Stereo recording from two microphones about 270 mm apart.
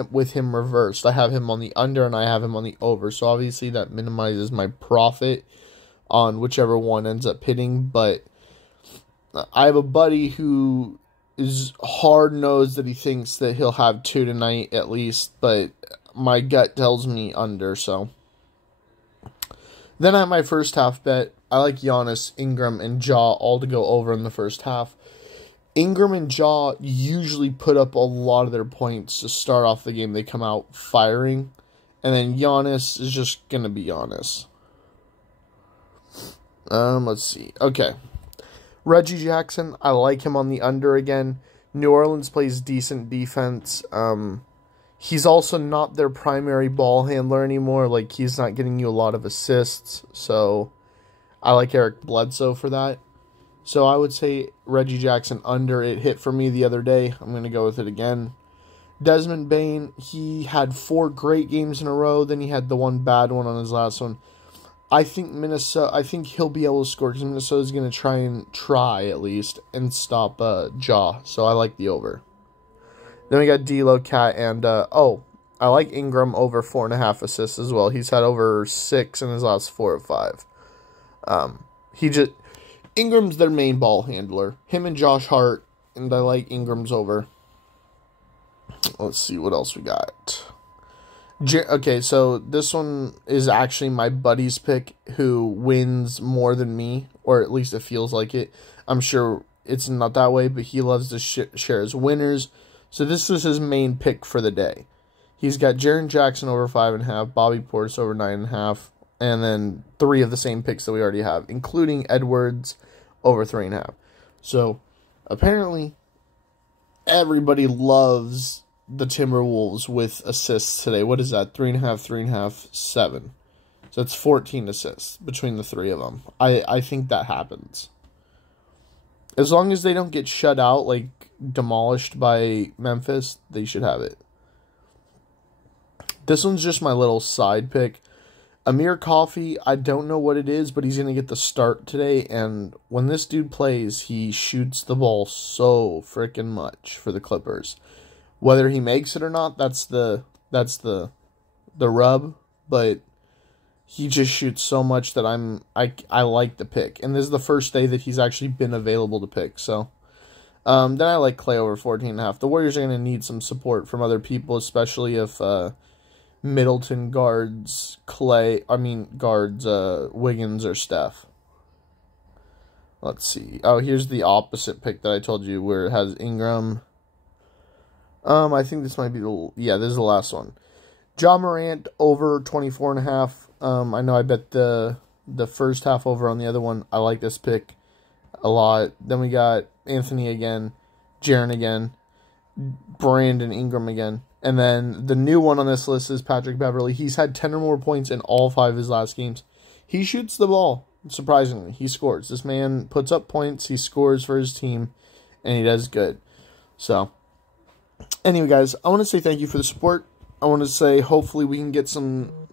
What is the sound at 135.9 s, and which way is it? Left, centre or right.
Speech, centre.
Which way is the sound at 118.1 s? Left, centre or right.
Left.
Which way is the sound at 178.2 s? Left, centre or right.
Centre.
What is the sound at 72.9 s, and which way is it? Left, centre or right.
Speech, centre.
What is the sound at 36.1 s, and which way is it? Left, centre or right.
Speech, centre.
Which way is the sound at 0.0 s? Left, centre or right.
Centre.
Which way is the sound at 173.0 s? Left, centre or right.
Centre.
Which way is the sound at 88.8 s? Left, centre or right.
Left.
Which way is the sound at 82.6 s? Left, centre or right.
Left.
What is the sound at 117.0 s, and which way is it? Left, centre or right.
Speech, left.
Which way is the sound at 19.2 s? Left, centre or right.
Left.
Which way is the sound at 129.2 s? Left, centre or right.
Centre.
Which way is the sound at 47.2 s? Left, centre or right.
Centre.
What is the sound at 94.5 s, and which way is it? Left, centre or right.
Speech, centre.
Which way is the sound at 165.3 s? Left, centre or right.
Left.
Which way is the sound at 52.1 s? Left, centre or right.
Left.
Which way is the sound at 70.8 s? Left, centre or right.
Left.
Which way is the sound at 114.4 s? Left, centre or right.
Left.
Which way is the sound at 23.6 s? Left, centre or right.
Centre.